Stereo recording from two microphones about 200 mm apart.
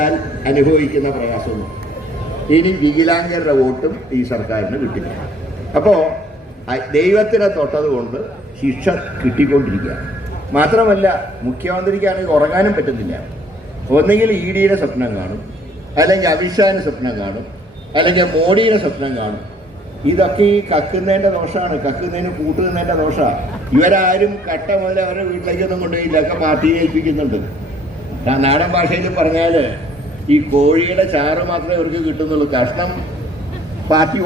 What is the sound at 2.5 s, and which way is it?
A man's voice, 30° left (ahead or behind).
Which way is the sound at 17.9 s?
25° right (ahead or behind).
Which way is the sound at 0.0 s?
45° left (ahead or behind).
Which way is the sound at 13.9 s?
10° right (ahead or behind).